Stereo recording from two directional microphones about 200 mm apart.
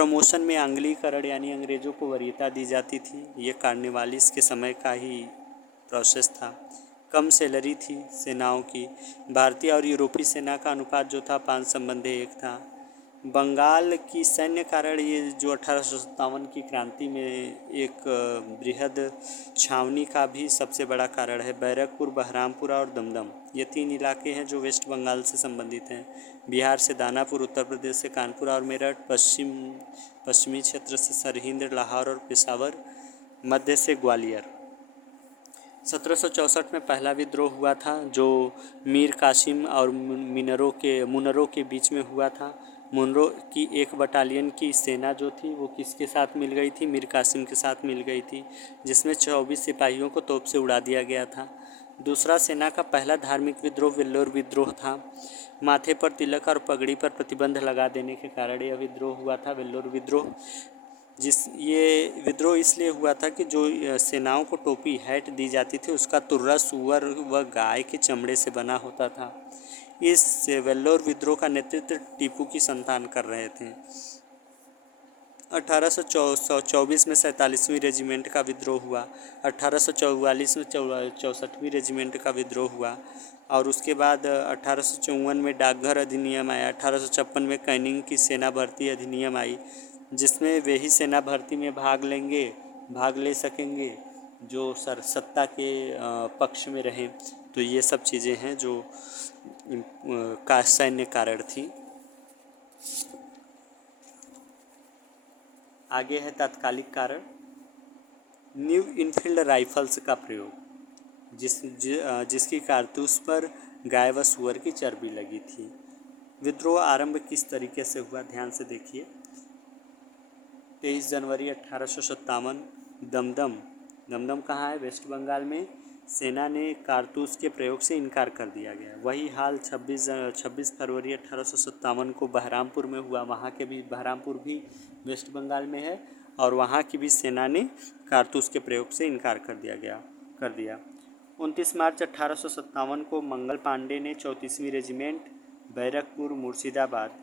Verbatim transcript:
Promotion में आंगलीकरण यानी अंग्रेज़ों को वरीयता दी जाती थी। ये कार्नवालिस के समय का ही प्रोसेस था। कम सैलरी थी सेनाओं की। भारतीय और यूरोपीय सेना का अनुपात जो था पाँच संबंधी एक था। बंगाल की सैन्य कारण ये जो अठारह सौ सत्तावन की क्रांति में एक बृहद छावनी का भी सबसे बड़ा कारण है। बैरकपुर, बहरामपुरा और दमदम ये तीन इलाके हैं जो वेस्ट बंगाल से संबंधित हैं। बिहार से दानापुर, उत्तर प्रदेश से कानपुर और मेरठ, पश्चिम पश्चिमी क्षेत्र से सरहिंद, लाहौर और पेशावर, मध्य से ग्वालियर। सत्रह सौ चौंसठ में पहला विद्रोह हुआ था जो मीर कासिम और मिनरो के मुनरो के बीच में हुआ था। मुनरो की एक बटालियन की सेना जो थी वो किसके साथ मिल गई थी? मीर कासिम के साथ मिल गई थी, जिसमें चौबीस सिपाहियों को तोप से उड़ा दिया गया था। दूसरा सेना का पहला धार्मिक विद्रोह वेल्लोर विद्रोह था। माथे पर तिलक और पगड़ी पर प्रतिबंध लगा देने के कारण यह विद्रोह हुआ था, वेल्लोर विद्रोह। जिस ये विद्रोह इसलिए हुआ था कि जो सेनाओं को टोपी हैट दी जाती थी उसका तुर्रा सूअर व गाय के चमड़े से बना होता था। इस वेल्लोर विद्रोह का नेतृत्व टीपू की संतान कर रहे थे। अठारह सौ चौबीस में सैंतालीसवीं रेजिमेंट का विद्रोह हुआ। अठारह सौ चौवालीस में चौंसठवीं रेजिमेंट का विद्रोह हुआ और उसके बाद अठारह सौ चौवन में डाकघर अधिनियम आया। अठारह सौ छप्पन में कैनिंग की सेना भर्ती अधिनियम आई, जिसमें वे ही सेना भर्ती में भाग लेंगे भाग ले सकेंगे जो सर सत्ता के पक्ष में रहें। तो ये सब चीज़ें हैं जो का सैन्य कारण थी। आगे है तात्कालिक कारण। न्यू इनफील्ड राइफल्स का प्रयोग, जिस ज, जिसकी कारतूस पर गाय व सुअर की चर्बी लगी थी। विद्रोह आरंभ किस तरीके से हुआ, ध्यान से देखिए। तेईस जनवरी अठारह सौ सत्तावन दमदम दमदम कहाँ है? वेस्ट बंगाल में। सेना ने कारतूस के प्रयोग से इनकार कर दिया गया। वही हाल छब्बीस छब्बीस फरवरी अठारह सौ सत्तावन को बहरामपुर में हुआ। वहाँ के भी बहरामपुर भी वेस्ट बंगाल में है और वहाँ की भी सेना ने कारतूस के प्रयोग से इनकार कर दिया गया कर दिया उनतीस मार्च अठारह सौ सत्तावन को मंगल पांडे ने चौंतीसवीं रेजिमेंट बैरकपुर, मुर्शिदाबाद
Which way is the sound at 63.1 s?
45° left (ahead or behind).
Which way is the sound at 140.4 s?
10° left (ahead or behind).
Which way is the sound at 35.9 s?
50° left (ahead or behind).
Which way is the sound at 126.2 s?
30° left (ahead or behind).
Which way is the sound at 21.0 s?
40° left (ahead or behind).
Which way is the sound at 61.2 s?
45° left (ahead or behind).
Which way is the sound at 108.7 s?
35° left (ahead or behind).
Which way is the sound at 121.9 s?
25° left (ahead or behind).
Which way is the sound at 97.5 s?
55° left (ahead or behind).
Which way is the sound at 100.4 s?
45° left (ahead or behind).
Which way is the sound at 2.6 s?
40° left (ahead or behind).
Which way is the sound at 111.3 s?
30° left (ahead or behind).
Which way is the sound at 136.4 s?
35° left (ahead or behind).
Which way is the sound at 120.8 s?
25° left (ahead or behind).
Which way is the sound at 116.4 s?
40° left (ahead or behind).